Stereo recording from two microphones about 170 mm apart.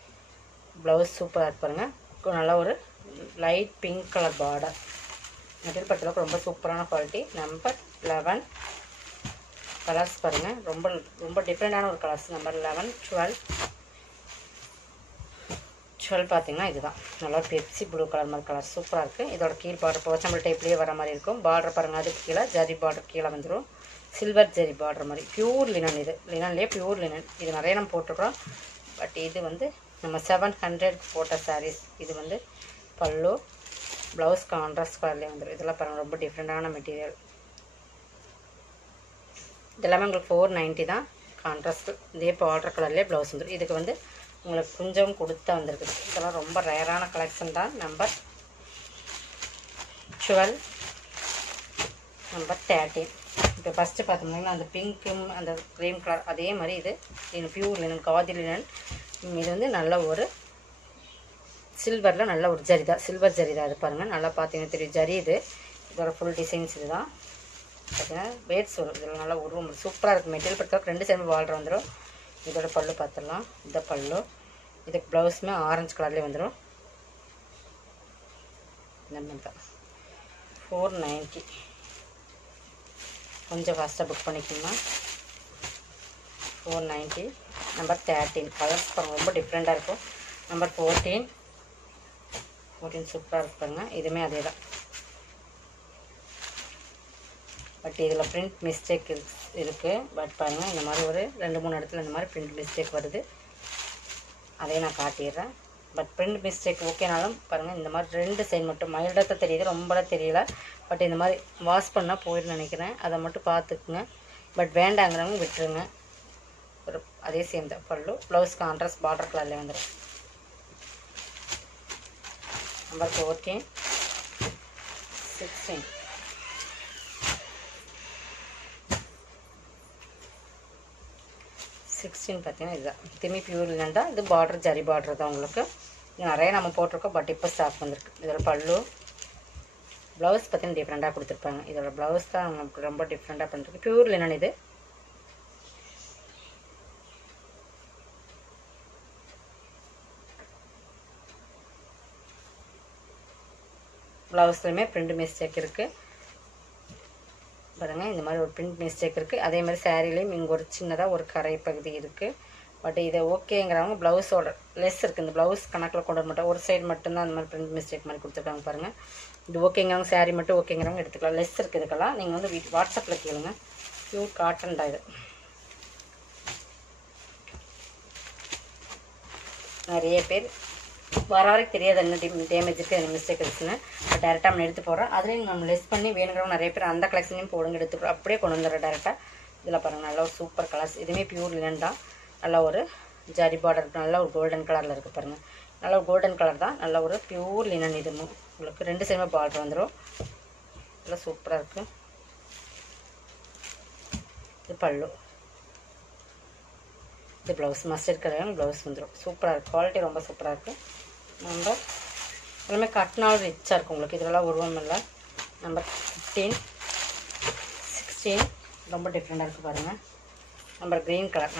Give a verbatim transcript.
Blouse சூப்பராக இருக்கு பாருங்கள். நல்லா ஒரு light pink colour border. Material பொறுத்தளவுக்கு ரொம்ப சூப்பரான குவாலிட்டி. Number eleven. கலர்ஸ் பாருங்கள், ரொம்ப ரொம்ப டிஃப்ரெண்டான ஒரு colours. Number eleven, twelve. Twelve பார்த்தீங்கன்னா இதுதான் நல்லா பெப்சி ப்ளூ கலர் மாதிரி கலர் சூப்பராக இருக்குது. இதோட கீழ் பார்டர் போச்சம்பல் டைப்லேயே வர மாதிரி இருக்கும். பார்டர் பாருங்கள், அதுக்கு கீழே ஜரி பார்டர் கீழே வந்துடும். சில்வர் ஜரி பார்டர் மாதிரி பியூர் லினன். இது லினன்லேயே பியூர் லினன். இது நிறைய நம்ம போட்டுருக்குறோம். பட் இது வந்து நம்ம செவன் ஹண்ட்ரட் போட்ட சாரீஸ். இது வந்து பல்லு, ப்ளவுஸ் கான்ட்ராஸ்ட் கலர்லேயே வந்துடும். இதெல்லாம் பாருங்கள் ரொம்ப டிஃப்ரெண்டான மெட்டீரியல். இதெல்லாமே உங்களுக்கு ஃபோர் நைன்ட்டி தான். கான்ட்ராஸ்ட் இதே பார்டர் கலர்லேயே ப்ளவுஸ் வந்துடும். இதுக்கு வந்து உங்களுக்கு கொஞ்சம் கொடுத்தா வந்துருக்குது. இதெல்லாம் ரொம்ப ரேரான கலெக்ஷன் தான். Number twelve. Number thirteen. இப்போ ஃபஸ்ட்டு பார்த்தோம்னா அந்த பிங்க்கும் அந்த க்ரீம் கலர் அதே மாதிரி இது இது பியூர் லினன், காதி லினன். இது வந்து நல்ல ஒரு சில்வரில் நல்ல ஒரு ஜரி தான், சில்வர் ஜரி தான். இது பாருங்கள் நல்லா பார்த்தீங்கன்னா தெரியும் ஜரி. இது இதோட ஃபுல் டிசைன்ஸ் இது தான் பார்த்தீங்கன்னா. வேட்ஸ் வரும் இதில் நல்லா ஒரு சூப்பராக இருக்குது. மெட்டீரியல் பொறுத்தவரைக்கும் ரெண்டு சைடு பார்டர் வந்துடும். இதோட பல்லு பார்த்துடலாம். இந்த பல்லு இதுக்கு ப்ளவுஸுமே ஆரஞ்சு கலர்லேயே வந்துடும். இந்த மாதிரி தான் ஃபோர் நைன்ட்டி. கொஞ்சம் ஃபாஸ்ட்டாக புக் பண்ணிக்கோங்க. Four ninety. Number thirteen. Colours பாருங்கள் ரொம்ப டிஃப்ரெண்ட்டாக இருக்கும். Number fourteen. ஃபோர்டீன் சூப்பராக இருப்பாங்க. இதுவுமே அதே தான். பட் இதில் பிரிண்ட் மிஸ்டேக் இருக்குது. பட் பாருங்கள் இந்த மாதிரி ஒரு ரெண்டு மூணு இடத்துல இந்த மாதிரி பிரிண்ட் மிஸ்டேக் வருது. அதையும் நான் காட்டிடுறேன். பட் பிரிண்ட் மிஸ்டேக் ஓகேனாலும் பாருங்கள் இந்த மாதிரி ரெண்டு சைடு மட்டும் மைல்டாக தெரியுது, ரொம்பலாம் தெரியல. பட் இந்த மாதிரி வாஷ் பண்ணால் போயிடுன்னு நினைக்கிறேன். அதை மட்டும் பார்த்துக்குங்க. பட் வேண்டாங்கிறவங்க விட்டுருங்க. ஒரு அதே சேம் தான் பல்லு, ப்ளவுஸ் கான்ட்ராஸ்ட் பார்டர் கலரில் வந்துடும். Number fourteen. சிக்ஸ்டீன். சிக்ஸ்டீன் பார்த்தீங்கன்னா இதுதான் திரும்பி பியூர் இல்லைண்டா. இது பார்டர் ஜரி பார்டர் தான் உங்களுக்கு. இது நிறைய நம்ம போட்டிருக்கோம். பட் இப்போ ஸ்டாக் வந்திருக்கு. இதோட பல்லு, ப்ளவுஸ் பார்த்தீங்கன்னா டிஃப்ரெண்ட்டாக கொடுத்துருப்பாங்க. இதோட ப்ளவுஸ் தான் நமக்கு ரொம்ப டிஃப்ரெண்ட்டாக பண்ணிருக்கு. பியூர் லினன் இது. ப்ளவுஸ்லையுமே பிரிண்ட் மிஸ்டேக் இருக்குது பாருங்கள். இந்த மாதிரி ஒரு பிரிண்ட் மிஸ்டேக் இருக்குது. அதே மாதிரி சாரீலையும் இங்கே ஒரு சின்னதாக ஒரு கரை பகுதி இருக்குது. பட் இதை ஓகேங்கிறவங்க ப்ளவுஸோட லெஸ் இருக்குது. இந்த ப்ளவுஸ் கணக்கில் கொண்டு வர மாட்டோம். ஒரு சைடு மட்டும்தான் அந்த மாதிரி பிரிண்ட் மிஸ்டேக் மாதிரி கொடுத்துருக்காங்க பாருங்கள். இது ஓகேங்கிறவங்க சாரீ மட்டும் ஓகேங்கிறவங்க எடுத்துக்கலாம். லெஸ் இருக்குது இதுக்கெல்லாம். நீங்கள் வந்து வீட் வாட்ஸ்அப்பில் கேளுங்க. பியூர் காட்டன் தான் இது. நிறைய பேர் வர வரைக்கும் தெரியாது என்ன டேமேஜ் இருக்குது, என்ன மிஸ்டேக் இருக்குன்னு. பட் டேரெக்டாக நம்ம எடுத்து போடுறோம். அதுலேயும் நம்ம லெஸ் பண்ணி வேணுங்கிறவங்க நிறைய பேர் அந்த கலெக்ஷனையும் போடுங்க எடுத்துக்கிறோம். அப்படியே கொண்டு வந்துடுறோம் டேரெக்டாக. இதில் பாருங்கள் நல்லா ஒரு சூப்பர் கலர்ஸ். இதுவுமே பியூர் லினன் தான். நல்லா ஒரு ஜரி பார்டர் நல்லா ஒரு கோல்டன் கலரில் இருக்குது பாருங்கள். நல்லா ஒரு கோல்டன் கலர் தான். நல்லா ஒரு பியூர் லினன். இது உங்களுக்கு ரெண்டு சைடுமே பார்டர் வந்துடும். நல்லா சூப்பராக இருக்குது. இது பல்லு, இது ப்ளவுஸ். மஸ்டர்ட் கலர் ப்ளவுஸ் வந்துடும். சூப்பராக இருக்குது. குவாலிட்டி ரொம்ப சூப்பராக இருக்குது. நம்பர் எல்லாமே கட்டினாலும் ரிச்சாக இருக்கும் உங்களுக்கு. இதெல்லாம் உருவம் இல்லை. Number fifteen. சிக்ஸ்டீன் ரொம்ப டிஃப்ரெண்ட்டாக இருக்குது பாருங்கள். Number green colour.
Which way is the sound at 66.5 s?
Centre (ahead or behind).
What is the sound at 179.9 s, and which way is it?
Speech, centre (ahead or behind).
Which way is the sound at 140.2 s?
5° right (ahead or behind).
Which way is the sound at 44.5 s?
5° right (ahead or behind).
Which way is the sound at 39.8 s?
5° right (ahead or behind).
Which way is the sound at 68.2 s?
Centre (ahead or behind).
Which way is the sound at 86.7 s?
Centre (ahead or behind).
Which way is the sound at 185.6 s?
25° left (ahead or behind).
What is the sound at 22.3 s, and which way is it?
Speech, centre (ahead or behind).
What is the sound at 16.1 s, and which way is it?
Speech, 5° left (ahead or behind).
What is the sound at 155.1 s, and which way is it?
Speech, centre (ahead or behind).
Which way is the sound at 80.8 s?
Centre (ahead or behind).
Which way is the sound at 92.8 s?
15° left (ahead or behind).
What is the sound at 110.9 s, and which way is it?
Speech, centre (ahead or behind).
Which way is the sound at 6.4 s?
10° left (ahead or behind).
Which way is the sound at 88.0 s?
Centre (ahead or behind).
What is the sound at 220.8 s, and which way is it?
Speech, centre (ahead or behind).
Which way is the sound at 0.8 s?
5° left (ahead or behind).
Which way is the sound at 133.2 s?
Centre (ahead or behind).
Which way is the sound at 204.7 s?
5° right (ahead or behind).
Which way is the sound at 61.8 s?
5° left (ahead or behind).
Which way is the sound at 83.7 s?
5° left (ahead or behind).